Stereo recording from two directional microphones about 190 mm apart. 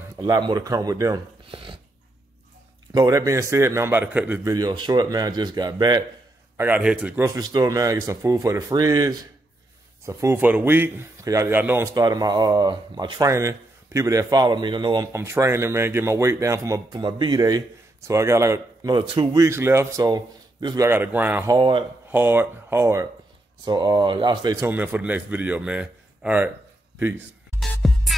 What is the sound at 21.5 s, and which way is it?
Speech, 25° right (ahead or behind).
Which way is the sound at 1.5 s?
30° right (ahead or behind).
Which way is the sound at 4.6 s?
20° right (ahead or behind).